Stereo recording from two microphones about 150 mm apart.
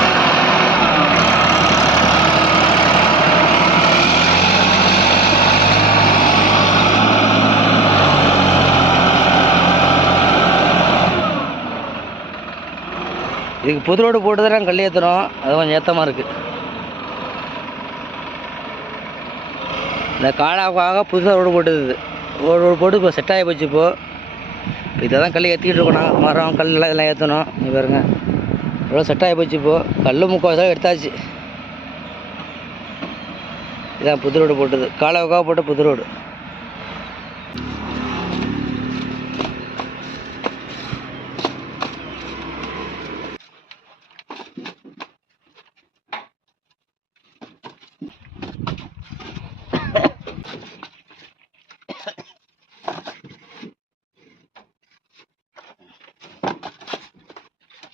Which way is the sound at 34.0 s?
5° right (ahead or behind).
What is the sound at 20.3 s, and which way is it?
Speech, 10° right (ahead or behind).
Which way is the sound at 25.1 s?
5° left (ahead or behind).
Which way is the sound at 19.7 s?
55° left (ahead or behind).